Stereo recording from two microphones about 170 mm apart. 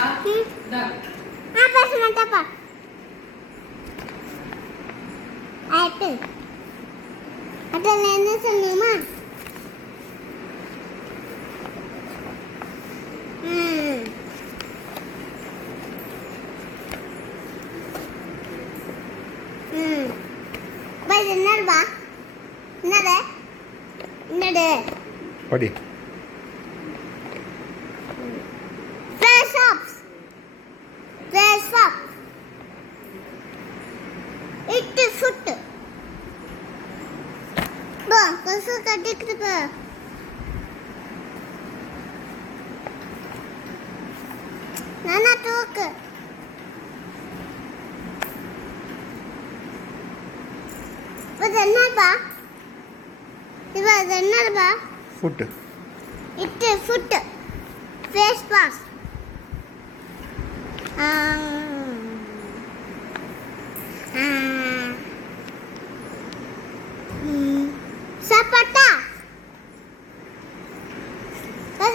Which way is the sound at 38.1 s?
20° right (ahead or behind).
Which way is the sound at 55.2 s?
20° right (ahead or behind).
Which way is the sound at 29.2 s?
Centre (ahead or behind).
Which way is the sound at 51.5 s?
20° right (ahead or behind).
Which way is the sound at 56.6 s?
Centre (ahead or behind).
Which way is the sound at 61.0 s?
20° right (ahead or behind).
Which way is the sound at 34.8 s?
Centre (ahead or behind).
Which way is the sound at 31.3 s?
20° right (ahead or behind).